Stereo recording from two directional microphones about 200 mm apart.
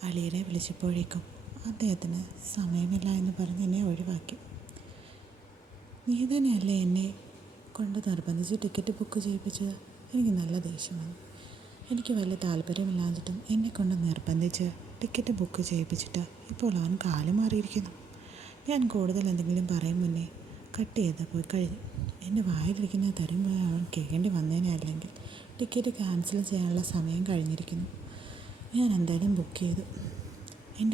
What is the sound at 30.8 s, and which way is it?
Speech, 30° right (ahead or behind).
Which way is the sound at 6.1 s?
25° right (ahead or behind).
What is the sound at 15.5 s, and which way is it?
A woman's voice, 35° right (ahead or behind).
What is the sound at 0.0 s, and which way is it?
Speech, 30° right (ahead or behind).